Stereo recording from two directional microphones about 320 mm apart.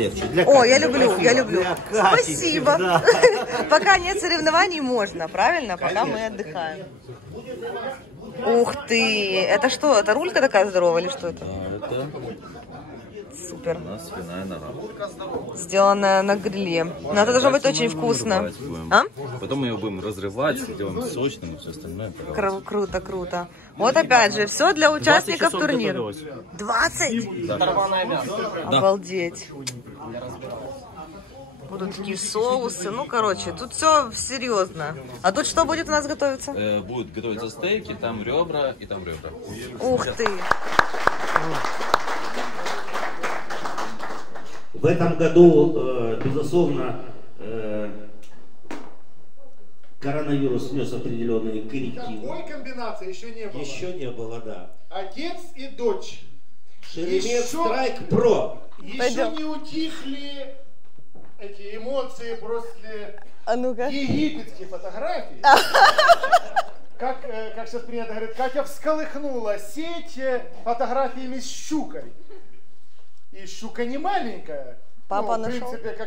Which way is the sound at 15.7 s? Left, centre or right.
Centre.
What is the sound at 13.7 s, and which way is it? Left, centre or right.
A man's voice, centre.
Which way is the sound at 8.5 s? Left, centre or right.
Centre.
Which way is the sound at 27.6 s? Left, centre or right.
Right.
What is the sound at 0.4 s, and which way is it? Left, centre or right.
A man's voice, centre.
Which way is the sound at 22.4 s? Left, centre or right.
Centre.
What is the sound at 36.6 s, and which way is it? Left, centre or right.
A man's voice, centre.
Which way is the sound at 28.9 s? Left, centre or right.
Centre.